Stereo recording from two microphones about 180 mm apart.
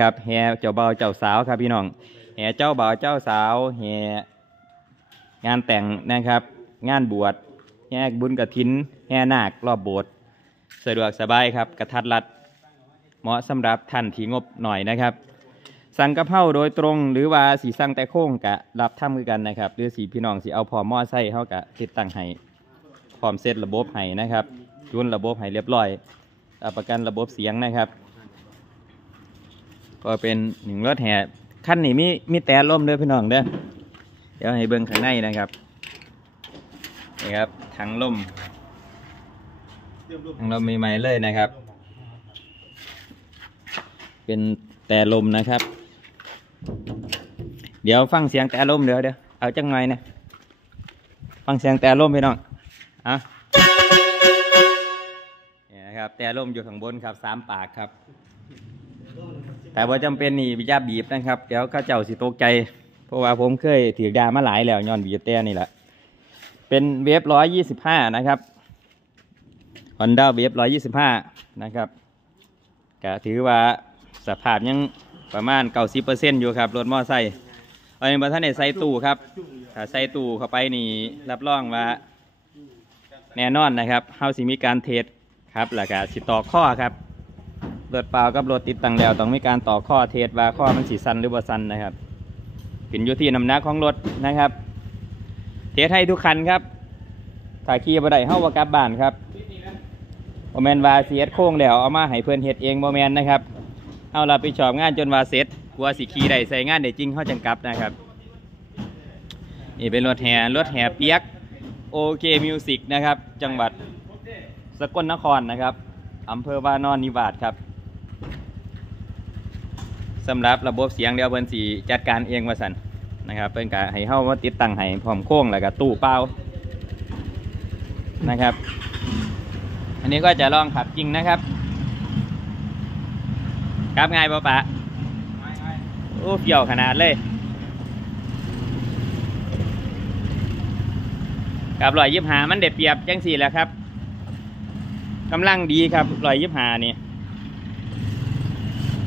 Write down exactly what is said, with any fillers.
ครับแห่เจ้าบ่าวเจ้าสาวครับพี่น้องแห่เจ้าบ่าวเจ้าสาวแห่งานแต่งนะครับงานบวชแห่บุญกฐินแห่นาครอบโบสถ์สะดวกสบายครับกระทัดรัดเหมาะสำหรับท่านที่งบหน่อยนะครับสั่งกระเพราโดยตรงหรือว่าสีสั่งแต่โค้งกะรับทำมือกันนะครับหรือสีพี่น้องสีเอาพอหม้อไส้เขากะติดตั้งให้พร้อมเซตระบบให้นะครับจุนระบบให้เรียบร้อยประกันระบบเสียงนะครับก็เป็นหนึ่งรถแห่ขั้นนี้มีมีแต่ล่มเด้อพี่น้องเด้อเดี๋ยวให้เบิ้งข้างในนะครับนี่ครับถังลมถังลมมีไม้เลยนะครับเป็นแต่ลมนะครับเดี๋ยวฟังเสียงแต่ลมเดี๋ยวเดี๋ยวเอาจังไงเนี่ยฟังเสียงแต่ลมพี่น้องอ่ะนี่นะครับแต่ลมอยู่ข้างบนครับสามปากครับแต่ว่าจำเป็นนี่ยาบีบนะครับเดี๋ยวข้าเจ้าสิตกใจเพราะว่าผมเคยถือยามาหลายแล้วย้อนบีบแต่นี่แหละเป็นเวฟร้อยยี่สิบห้านะครับ Honda เวฟร้อยยี่สิบห้านะครับก็ถือว่าสภาพยังประมาณเก้าสิบเปอร์เซ็นต์อยู่ครับรถมอไซค์อันนี้มาท่านในใส่ตู้ครับถ้าใส่ตู้เข้าไปนี่รับรองว่าแน่นอนนะครับเฮาสิมีการเทสครับแล้วก็สิต่อข้อครับรถเปล่ากับรถติดตั้งแล้วต้องมีการต่อข้อเทสว่าข้อมันสีสันหรือบ่สันนะครับขึ้นอยู่ที่น้ำหนักของรถนะครับเทสให้ทุกคันครับถ้าขี่บ่ได้เฮาว่ากลับบ้านครับโมเมนต์ว่าเสียดโค้งแล้วเอามาให้เพื่อนเฮ็ดเองโมเมนต์นะครับเอาเราไปชอบงานจนว่าเสร็จกลัวสิขี่ได้ใส่งานได้จริงเขาจังกลับนะครับนี่เป็นรถแห่รถแห่เปียกโอเคมิวสิกนะครับจังหวัดสกลนครนะครับอำเภอวานอนนิวาสครับสำหรับระบบเสียงเดียวเพิ่นสีจัดการเองว่าสันนะครับเพิ่นกะให้เข้ามาติดตั้งให้พร้อมโค้งแล้วก็ตู้เปล่านะครับอันนี้ก็จะลองขับจริงนะครับกลับง่ายป่ะปะโอ้เปี่ยวขนาดเลยกับลอยยิบหามันเด็ดเปรียบจังสี่แหละครับกำลังดีครับลอยยิบหานี่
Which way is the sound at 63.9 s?
20° right (ahead or behind).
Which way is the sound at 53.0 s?
15° right (ahead or behind).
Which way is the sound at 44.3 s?
30° left (ahead or behind).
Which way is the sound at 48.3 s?
10° left (ahead or behind).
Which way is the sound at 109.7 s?
Centre (ahead or behind).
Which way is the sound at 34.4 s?
10° left (ahead or behind).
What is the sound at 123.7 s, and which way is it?
Speech, 15° right (ahead or behind).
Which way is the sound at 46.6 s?
40° right (ahead or behind).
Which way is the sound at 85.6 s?
Centre (ahead or behind).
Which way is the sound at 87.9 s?
15° right (ahead or behind).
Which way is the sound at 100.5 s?
15° right (ahead or behind).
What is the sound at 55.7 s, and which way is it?
A man's voice, 20° right (ahead or behind).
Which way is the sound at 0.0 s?
10° right (ahead or behind).